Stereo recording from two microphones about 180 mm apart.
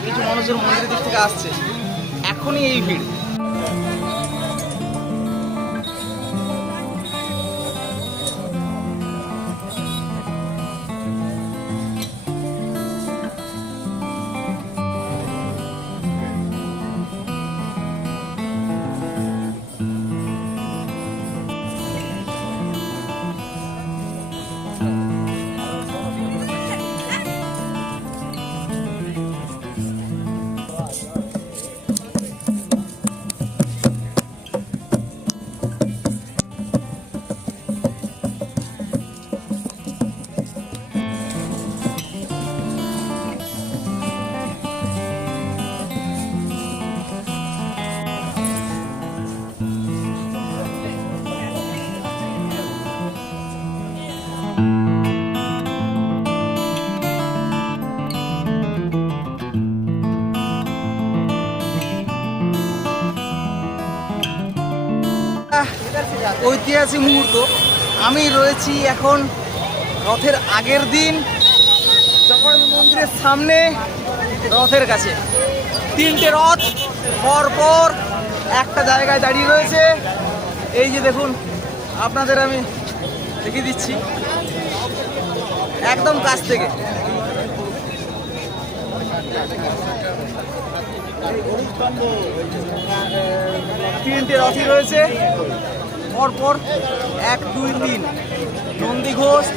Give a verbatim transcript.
কিছু মানুষজন মন্দিরের দিক থেকে আসছে, এখনই এই ভিড়। ঐতিহাসিক মুহূর্ত। আমি রয়েছি এখন রথের আগের দিন জগন্নাথ মন্দিরের সামনে, রথের কাছে তিনটে রথ পর পর একটা জায়গায় দাঁড়িয়ে রয়েছে। এই যে দেখুন, আপনাদের আমি দেখিয়ে দিচ্ছি একদম কাছ থেকে। তিনটে রথই রয়েছে পরপর, এক দুই তিন। নন্দী ঘোষ।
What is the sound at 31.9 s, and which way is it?
Music, 35° left (ahead or behind).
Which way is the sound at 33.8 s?
5° left (ahead or behind).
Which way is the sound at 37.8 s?
Centre (ahead or behind).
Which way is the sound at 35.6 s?
Centre (ahead or behind).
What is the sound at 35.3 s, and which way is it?
Music, 15° left (ahead or behind).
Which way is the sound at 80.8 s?
10° left (ahead or behind).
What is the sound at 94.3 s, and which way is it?
Speech, 5° left (ahead or behind).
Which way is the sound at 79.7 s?
10° left (ahead or behind).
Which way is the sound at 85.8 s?
Centre (ahead or behind).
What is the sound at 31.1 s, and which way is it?
Music, 15° left (ahead or behind).